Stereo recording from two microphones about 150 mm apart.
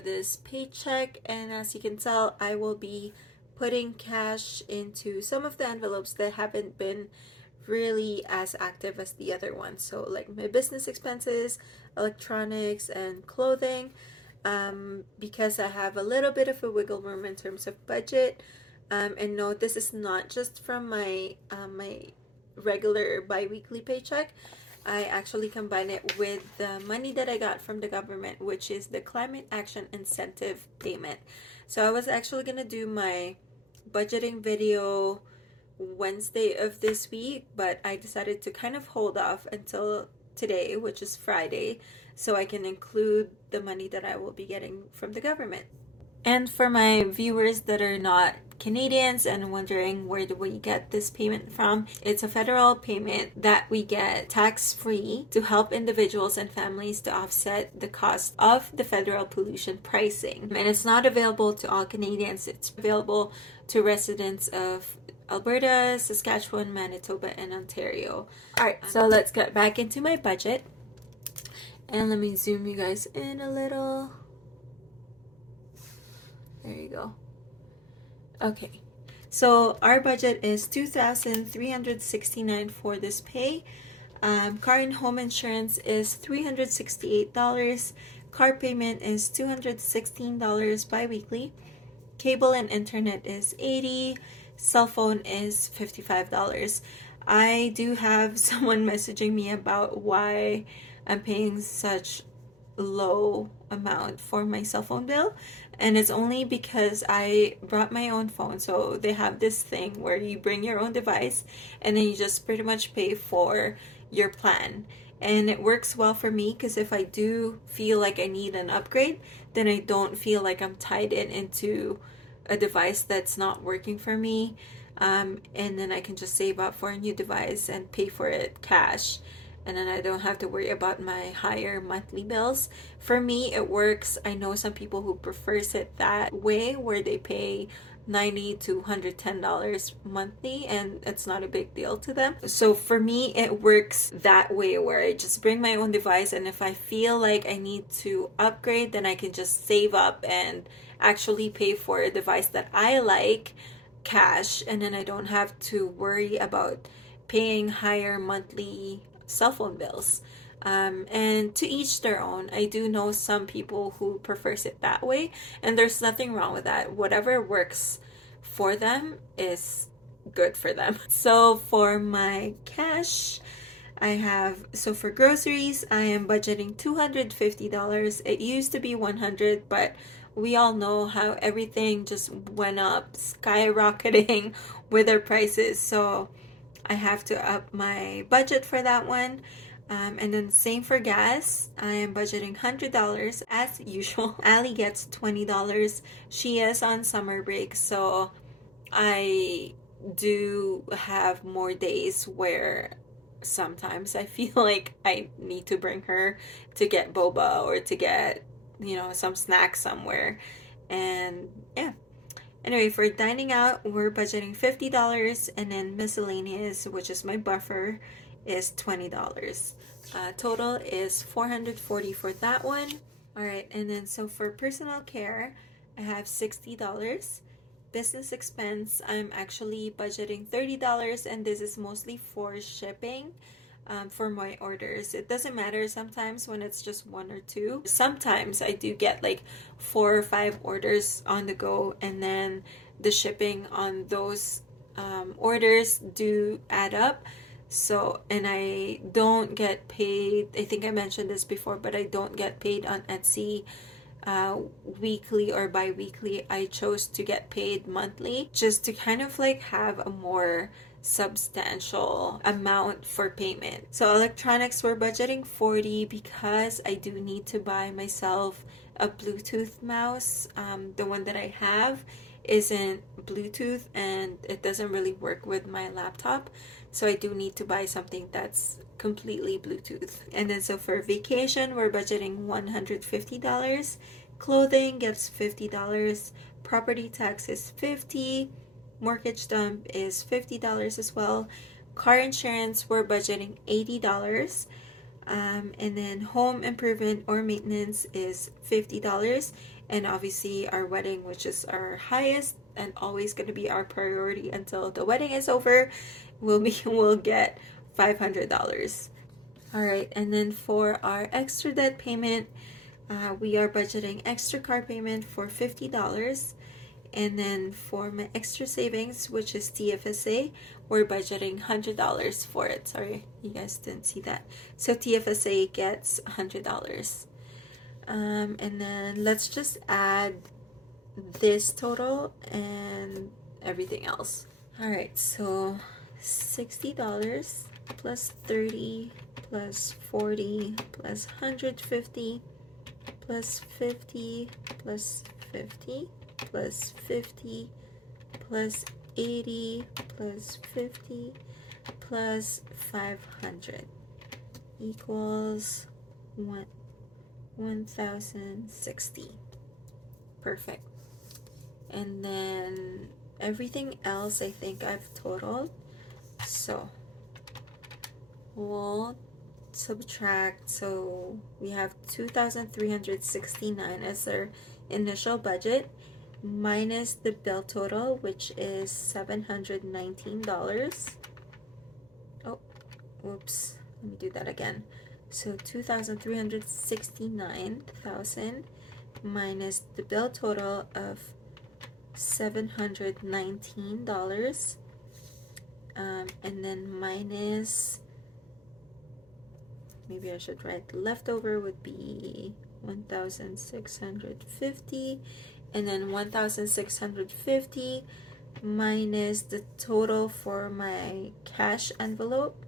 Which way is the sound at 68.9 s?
25° left (ahead or behind).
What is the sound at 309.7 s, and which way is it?
A woman's voice, 30° left (ahead or behind).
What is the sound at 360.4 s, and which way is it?
Speech, 35° left (ahead or behind).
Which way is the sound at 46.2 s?
35° left (ahead or behind).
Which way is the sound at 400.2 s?
35° left (ahead or behind).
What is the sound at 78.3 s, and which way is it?
A woman's voice, 30° left (ahead or behind).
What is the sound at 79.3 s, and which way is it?
A woman's voice, 45° left (ahead or behind).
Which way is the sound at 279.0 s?
40° left (ahead or behind).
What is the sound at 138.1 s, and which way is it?
Speech, 35° left (ahead or behind).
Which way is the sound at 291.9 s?
40° left (ahead or behind).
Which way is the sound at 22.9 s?
30° left (ahead or behind).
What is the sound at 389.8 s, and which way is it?
A woman's voice, 30° left (ahead or behind).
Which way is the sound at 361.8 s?
30° left (ahead or behind).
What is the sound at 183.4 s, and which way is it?
A woman's voice, 40° left (ahead or behind).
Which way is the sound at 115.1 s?
45° left (ahead or behind).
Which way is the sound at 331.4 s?
30° left (ahead or behind).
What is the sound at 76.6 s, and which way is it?
Speech, 20° left (ahead or behind).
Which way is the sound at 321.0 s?
40° left (ahead or behind).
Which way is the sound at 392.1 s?
30° left (ahead or behind).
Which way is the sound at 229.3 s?
45° left (ahead or behind).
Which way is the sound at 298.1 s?
45° left (ahead or behind).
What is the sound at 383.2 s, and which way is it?
Speech, 35° left (ahead or behind).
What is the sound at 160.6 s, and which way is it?
A woman's voice, 40° left (ahead or behind).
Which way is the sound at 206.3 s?
40° left (ahead or behind).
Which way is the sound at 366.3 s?
35° left (ahead or behind).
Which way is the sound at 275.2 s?
35° left (ahead or behind).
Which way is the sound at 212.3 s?
45° left (ahead or behind).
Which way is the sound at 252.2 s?
40° left (ahead or behind).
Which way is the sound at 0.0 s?
35° left (ahead or behind).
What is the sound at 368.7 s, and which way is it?
Speech, 30° left (ahead or behind).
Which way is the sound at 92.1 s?
45° left (ahead or behind).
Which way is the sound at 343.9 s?
35° left (ahead or behind).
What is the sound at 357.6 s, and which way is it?
Speech, 35° left (ahead or behind).